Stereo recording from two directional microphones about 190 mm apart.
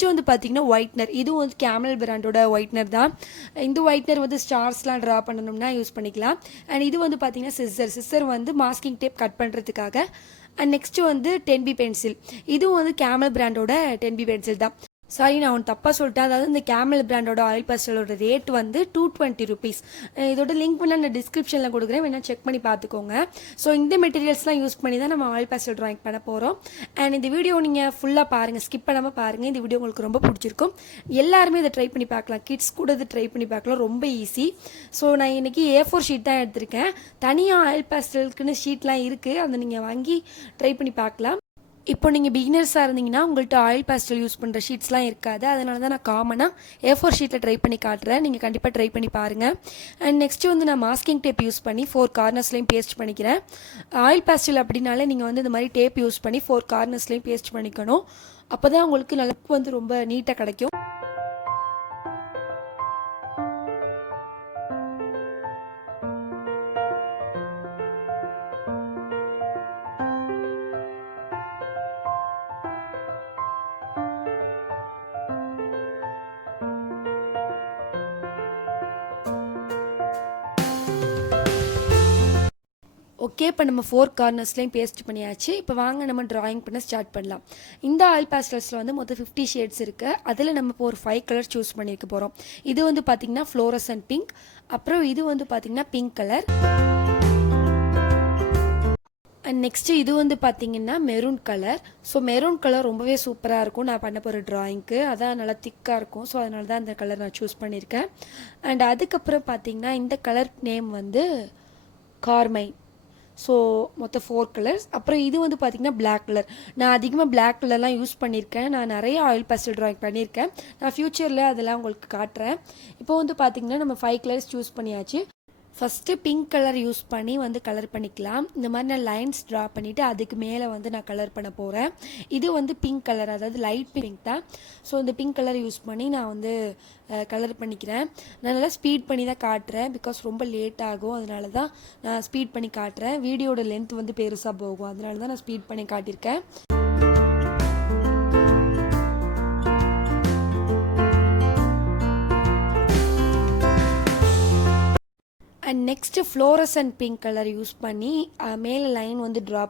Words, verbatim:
வந்து பார்த்திங்கன்னா ஒயிட்னர், இதுவும் வந்து கேமல் பிராண்டோட ஒயிட்னர் தான். இந்த ஒயிட்னர் வந்து ஸ்டார்ஸ்லாம் ட்ரா பண்ணணும்னா யூஸ் பண்ணிக்கலாம். அண்ட் இது வந்து பார்த்திங்கன்னா சிஸ்ஸர் சிஸ்ஸர் வந்து மாஸ்கிங் டேப் கட் பண்ணுறதுக்காக. அண்ட் நெக்ஸ்ட்டு வந்து டென் பி பென்சில், இதுவும் வந்து கேமல் பிராண்டோட டென் பி பென்சில் தான். சாரி, நான் ஒன்று தப்பாக சொல்லிட்டேன். அதாவது இந்த கேமல் பிராண்டோட ஆயில் பேஸ்டலோட ரேட் வந்து டூ டுவெண்ட்டி ருபீஸ். இதோட லிங்க் பண்ணி நான் டிஸ்கிரிப்ஷனில் கொடுக்குறேன், வேணால் செக் பண்ணி பார்த்துக்கோங்க. ஸோ இந்த மெட்டீரியல்ஸ்லாம் யூஸ் பண்ணி தான் நம்ம ஆயில் பேஸ்டல் ட்ராயிங் பண்ண போகிறோம். அண்ட் இந்த வீடியோ நீங்கள் ஃபுல்லாக பாருங்கள், ஸ்கிப் பண்ணாமல் பாருங்கள். இந்த வீடியோ உங்களுக்கு ரொம்ப பிடிச்சிருக்கும். எல்லாருமே இதை ட்ரை பண்ணி பார்க்கலாம், கிட்ஸ் கூட இதை ட்ரை பண்ணி பார்க்கலாம், ரொம்ப ஈஸி. ஸோ நான் இன்றைக்கி ஏ ஃபோர் ஷீட் தான் எடுத்திருக்கேன். தனியாக ஆயில் பேஸ்டலுக்குன்னு ஷீட்லாம் இருக்குது, அதை நீங்கள் வாங்கி ட்ரை பண்ணி பார்க்கலாம். இப்போ நீங்கள் பிகினர்ஸாக இருந்தீங்கன்னா உங்கள்கிட்ட ஆயில் பேஸ்டல் யூஸ் பண்ணுற ஷீட்ஸ்லாம் இருக்காது, அதனால தான் நான் காமனாக ஏ ஃபோர் ஷீட்டில் ட்ரை பண்ணி காட்டுறேன். நீங்கள் கண்டிப்பாக ட்ரை பண்ணி பாருங்கள். அண்ட் நெக்ஸ்ட்டு வந்து நான் மாஸ்கிங் டேப் யூஸ் பண்ணி ஃபோர் கார்னர்ஸ்லையும் பேஸ்ட் பண்ணிக்கிறேன். ஆயில் பேஸ்டல் அப்படின்னாலே நீங்கள் வந்து இந்த மாதிரி டேப் யூஸ் பண்ணி ஃபோர் கார்னர்ஸ்லையும் பேஸ்ட் பண்ணிக்கணும். அப்போ தான் உங்களுக்கு நல்ல வந்து ரொம்ப நீட்டாக கிடைக்கும். ஓகே, இப்போ நம்ம ஃபோர் கார்னர்ஸ்லையும் பேஸ்ட் பண்ணியாச்சு. இப்போ வாங்க நம்ம ட்ராயிங் பண்ண ஸ்டார்ட் பண்ணலாம். இந்த ஆயில் பேஸ்டல்ஸில் வந்து மொத்தம் ஃபிஃப்டி ஷேட்ஸ் இருக்குது. அதில் நம்ம இப்போ ஒரு ஃபைவ் கலர் சூஸ் பண்ணியிருக்க போகிறோம். இது வந்து பார்த்திங்கன்னா ஃப்ளோரசன்ட் பிங்க், அப்புறம் இது வந்து பார்த்திங்கன்னா பிங்க் கலர், அண்ட் நெக்ஸ்ட்டு இது வந்து பார்த்திங்கன்னா maroon colour. So maroon colour ரொம்பவே சூப்பராக இருக்கும் நான் பண்ண போகிற ட்ராயிங்க்கு, அதான் நல்லா திக்காக இருக்கும். ஸோ அதனால தான் அந்த கலர் நான் சூஸ் பண்ணியிருக்கேன். அண்ட் அதுக்கப்புறம் பார்த்திங்கன்னா இந்த கலர் நேம் வந்து கார்மைன். ஸோ மொத்தம் ஃபோர் கலர்ஸ். அப்புறம் இது வந்து பார்த்திங்கன்னா பிளாக் கலர். நான் அதிகமாக பிளாக் கலர்லாம் யூஸ் பண்ணியிருக்கேன். நான் நிறைய ஆயில் பேஸ்டல் ட்ராயிங் பண்ணியிருக்கேன். நான் ஃப்யூச்சரில் அதெல்லாம் உங்களுக்கு காட்டுறேன். இப்போ வந்து பார்த்திங்கன்னா நம்ம ஃபைவ் கலர்ஸ் சூஸ் பண்ணியாச்சு. ஃபஸ்ட்டு பிங்க் கலர் யூஸ் பண்ணி வந்து கலர் பண்ணிக்கலாம். இந்த மாதிரி நான் லைன்ஸ் ட்ரா பண்ணிவிட்டு அதுக்கு மேலே வந்து நான் கலர் பண்ண போகிறேன். இது வந்து பிங்க் கலர், அதாவது லைட் பிங்க் தான். ஸோ இந்த பிங்க் கலர் யூஸ் பண்ணி நான் வந்து கலர் பண்ணிக்கிறேன். நான் நல்லா ஸ்பீட் பண்ணி தான் காட்டுறேன், பிகாஸ் ரொம்ப லேட் ஆகும், அதனால தான் நான் ஸ்பீட் பண்ணி காட்டுறேன். வீடியோட லென்த் வந்து பெருசாக போகும், அதனால தான் நான் ஸ்பீட் பண்ணி காட்டியிருக்கேன். And next fluorescent pink colour use பண்ணி மேலே லைன் வந்து ட்ரா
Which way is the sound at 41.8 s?
50° left (ahead or behind).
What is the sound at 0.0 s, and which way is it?
A woman's voice, 40° left (ahead or behind).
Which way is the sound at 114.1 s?
35° left (ahead or behind).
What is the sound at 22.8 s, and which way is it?
A woman's voice, 40° left (ahead or behind).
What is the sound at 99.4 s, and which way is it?
A woman's voice, 45° left (ahead or behind).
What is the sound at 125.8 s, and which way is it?
A woman's voice, 40° left (ahead or behind).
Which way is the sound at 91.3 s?
40° left (ahead or behind).